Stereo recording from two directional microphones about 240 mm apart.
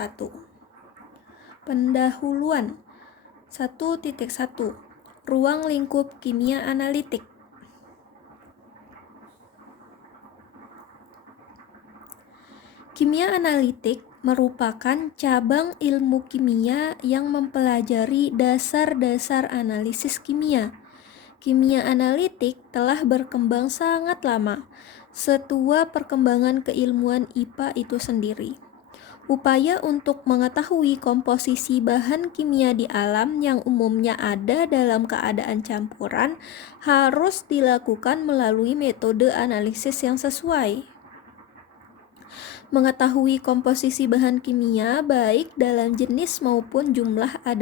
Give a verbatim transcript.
satu. Pendahuluan satu titik satu. Ruang lingkup kimia analitik. Kimia analitik merupakan cabang ilmu kimia yang mempelajari dasar-dasar analisis kimia. Kimia analitik telah berkembang sangat lama, setua perkembangan keilmuan I P A itu sendiri. Upaya untuk mengetahui komposisi bahan kimia di alam yang umumnya ada dalam keadaan campuran harus dilakukan melalui metode analisis yang sesuai. Mengetahui komposisi bahan kimia baik dalam jenis maupun jumlah adalah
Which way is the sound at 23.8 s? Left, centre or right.
Left.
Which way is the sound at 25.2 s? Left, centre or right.
Left.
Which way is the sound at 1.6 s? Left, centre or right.
Left.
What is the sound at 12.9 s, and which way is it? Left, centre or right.
A woman's voice, left.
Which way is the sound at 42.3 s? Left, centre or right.
Left.